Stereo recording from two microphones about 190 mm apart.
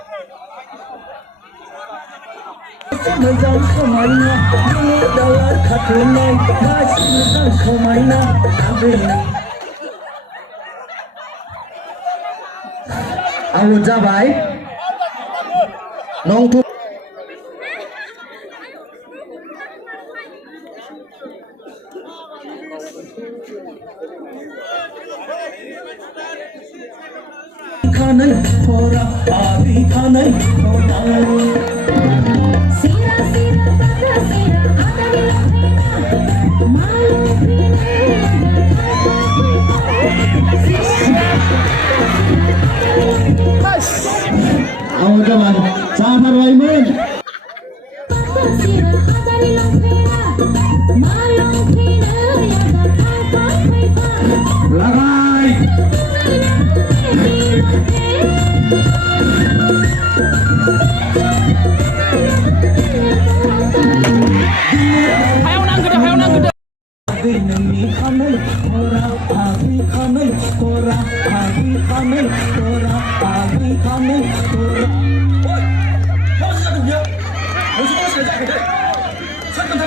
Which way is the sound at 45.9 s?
45° right (ahead or behind).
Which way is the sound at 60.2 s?
45° right (ahead or behind).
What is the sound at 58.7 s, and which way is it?
Music, 45° right (ahead or behind).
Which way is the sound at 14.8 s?
25° left (ahead or behind).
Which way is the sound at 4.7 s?
55° right (ahead or behind).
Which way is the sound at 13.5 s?
60° right (ahead or behind).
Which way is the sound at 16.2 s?
55° right (ahead or behind).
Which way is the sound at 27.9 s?
55° right (ahead or behind).